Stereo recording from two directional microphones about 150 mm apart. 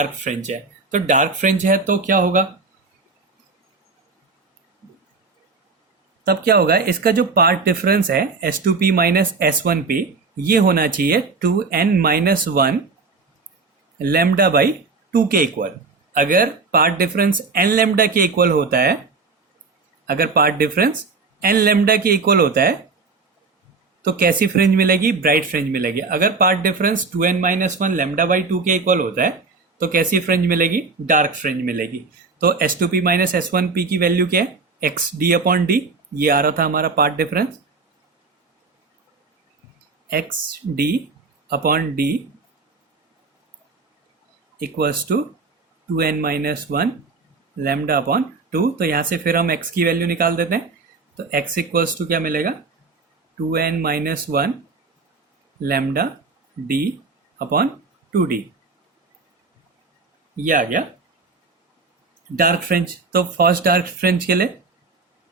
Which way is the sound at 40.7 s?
90° right.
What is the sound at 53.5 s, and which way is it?
Speech, 90° right.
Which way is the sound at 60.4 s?
60° right (ahead or behind).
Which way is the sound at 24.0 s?
75° right (ahead or behind).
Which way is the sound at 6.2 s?
90° right.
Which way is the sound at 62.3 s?
70° right (ahead or behind).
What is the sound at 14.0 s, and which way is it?
Speech, 90° right.